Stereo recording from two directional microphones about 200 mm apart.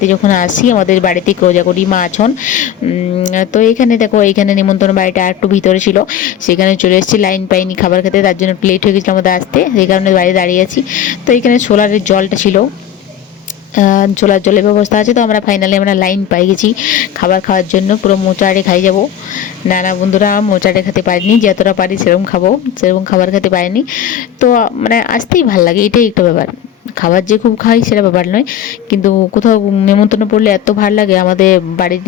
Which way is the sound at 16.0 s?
40° left (ahead or behind).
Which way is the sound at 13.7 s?
40° left (ahead or behind).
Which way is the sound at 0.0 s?
40° left (ahead or behind).